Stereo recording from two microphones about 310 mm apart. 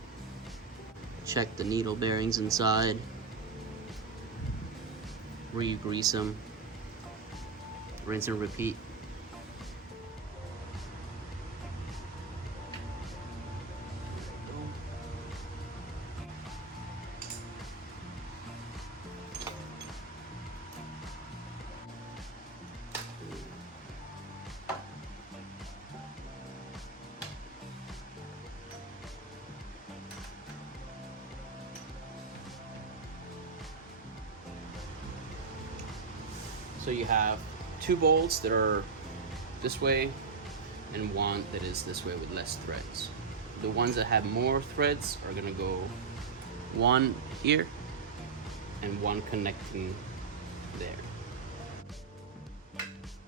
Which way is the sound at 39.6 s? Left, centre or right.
Right.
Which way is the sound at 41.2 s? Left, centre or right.
Right.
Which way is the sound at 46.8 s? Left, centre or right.
Right.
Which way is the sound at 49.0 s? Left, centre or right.
Right.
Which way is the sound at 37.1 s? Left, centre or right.
Right.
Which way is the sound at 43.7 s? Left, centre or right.
Right.